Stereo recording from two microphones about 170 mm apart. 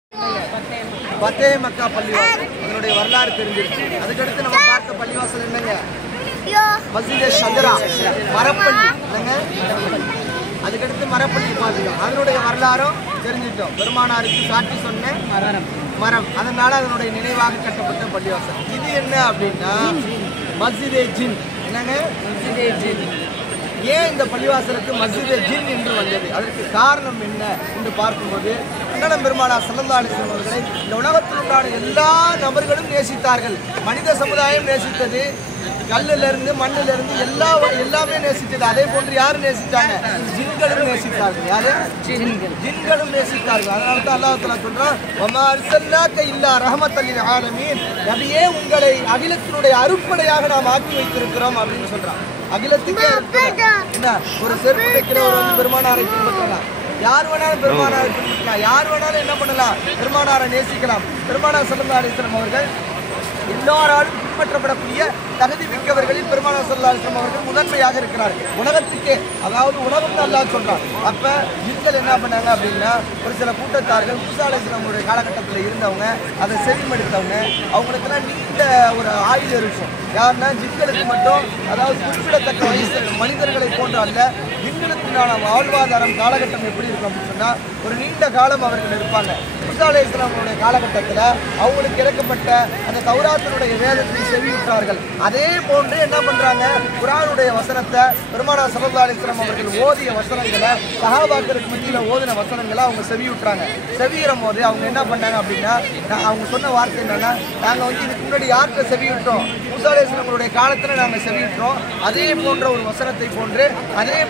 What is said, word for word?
பத்தே மக்கா பள்ளிவாசல் அதனுடைய வரலாறு தெரிஞ்சிருச்சு. அதுக்கடுத்து நம்ம பார்த்த பள்ளிவாசல் என்னங்க? மஸ்ஜித் ஷஜரா மரப்பள்ளி என்னங்க? அதுக்கடுத்து மரப்பள்ளி பார்த்தோம். அதனுடைய வரலாறும் தெரிஞ்சிட்டோம். பெருமானாருக்கு சாட்சி சொன்ன மரம், அதனால அதனுடைய நினைவாக கட்டப்பட்ட பள்ளிவாசல். இது என்ன அப்படின்னா மஸ்ஜிதே ஜின். என்னங்க? மஸ்ஜிதே ஜின். ஏன் இந்த பள்ளிவாசலுக்கு மஸ்ஜிதே ஜின் என்று வந்தது? அதற்கு காரணம் என்ன என்று பார்க்கும்போது அண்ணன் பெருமானார் ஸல்லல்லாஹு அலைஹி வஸல்லம் அவர்களை இந்த உலகத்தில் உண்டான எல்லா நபர்களும் நேசித்தார்கள். மனித சமுதாயம் நேசித்தது, கல்லிலிருந்து மண்ணிலிருந்து எல்லா எல்லாமே நேசித்தது. அதே போன்று யார் நேசித்தாங்க? ஜின்களும் நேசித்தார்கள். யாரு? ஜின்களும் நேசித்தார்கள். அதனால தான் அல்லாஹ் தஆலா சொல்றான், வமா அர்ஸல்னாக இல்லா ரஹ்மத்தல் லில் ஆலமீன். நபியே, உங்களை அகிலத்தினுடைய அருட்படையாக நாம் ஆக்கி வைத்திருக்கிறோம் அப்படின்னு சொல்றான். அகிலத்துக்கே என்ன ஒரு செருப்பு தைக்கிறவர் வந்து பெருமானாரை பின்பற்றலாம். யார் வேணாலும் பெருமானாரை பின்பற்றலாம். யார் வேணாலும் என்ன பண்ணலாம்? பெருமானாரை நேசிக்கலாம். பெருமானார் ஸல்லல்லாஹு அலைஹி வஸல்லம் அவர்கள் எல்லாராலும் பின்பற்றப்படக்கூடிய தகுதி மிக்கவர்களில் பெருமானார் ஸல்லல்லாஹு அலைஹி வஸல்லம் அவர்கள் முதன்மையாக இருக்கிறார் உலகத்துக்கே. அதாவது உலகம் அல்லாஹ் சொல்றான். அப்ப ஜின்கள் என்ன பண்ணாங்க அப்படின்னா, ஒரு சில கூட்டத்தார்கள் மூசா அலைஹிஸ்ஸலாமுடைய காலகட்டத்தில் இருந்தவங்க, அதை செவிமடுத்தவங்க, அவங்களுக்கெல்லாம் நீண்ட ஒரு ஆயுள் இருக்கும். யாருன்னா ஜின்களுக்கு மட்டும், அதாவது குறிப்பிடத்தக்க வயசு மனிதர்களை போன்ற அல்ல, ஜின்களுக்குண்டான வாழ்வாதாரம் காலகட்டம் எப்படி இருக்கும் அப்படின்னு சொன்னா ஒரு நீண்ட காலம் அவர்கள் இருப்பாங்க. மூசா அலைஹிஸ்ஸலாமுடைய காலகட்டத்தில் அவங்களுக்கு இறக்கப்பட்ட அந்த தௌராத்தினுடைய வேதத்தை செவியுற்றார்கள். அதே போன்று என்ன பண்றாங்க, குர்ஆனுடைய வசனத்தை பெருமானார் ஸல்லல்லாஹு அலைஹி வஸல்லம் அவர்கள் ஓதிய வசனங்களை, சஹாபாக்களுக்கு மத்தியில் ஓதின வசனங்களை அவங்க செவியுற்றாங்க. செவியுறும் போது அவங்க என்ன பண்ணாங்க அப்படின்னா, அவங்க சொன்ன வார்த்தை என்னன்னா, நாங்கள் வந்து இதுக்கு முன்னாடி யார்கிட்ட செவியுற்றோம்? மூசா அலைஹிஸ்ஸலாமுடைய காலத்தில் நாங்கள் செவியுற்றோம். அதே போன்ற ஒரு வசனத்தை போன்று, அதே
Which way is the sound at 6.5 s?
10° left (ahead or behind).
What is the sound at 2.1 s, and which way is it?
Speech, 20° left (ahead or behind).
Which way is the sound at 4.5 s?
10° left (ahead or behind).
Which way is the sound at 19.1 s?
30° left (ahead or behind).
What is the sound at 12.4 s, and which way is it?
Speech, 25° left (ahead or behind).